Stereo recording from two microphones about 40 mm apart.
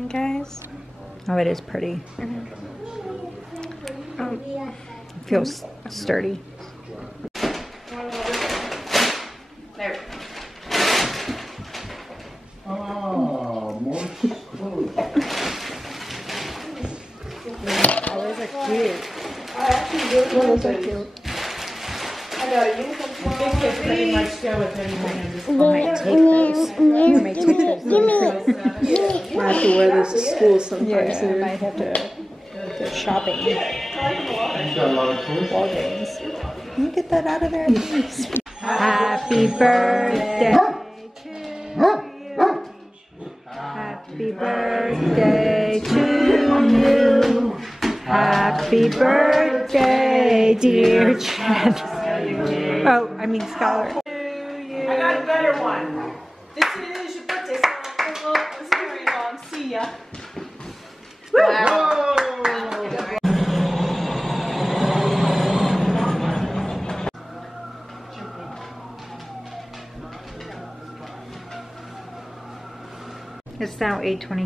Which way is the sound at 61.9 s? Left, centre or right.
Centre.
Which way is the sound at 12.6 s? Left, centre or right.
Centre.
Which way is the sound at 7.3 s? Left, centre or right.
Centre.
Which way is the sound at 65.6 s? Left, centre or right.
Centre.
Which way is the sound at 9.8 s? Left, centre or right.
Centre.